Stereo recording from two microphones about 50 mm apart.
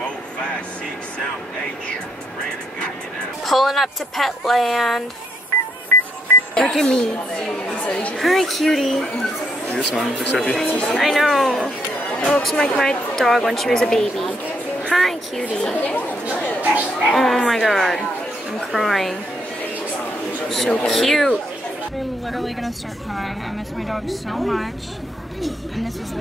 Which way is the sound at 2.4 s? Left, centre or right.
Left.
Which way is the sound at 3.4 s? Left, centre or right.
Centre.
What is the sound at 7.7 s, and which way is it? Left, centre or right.
A woman's voice, left.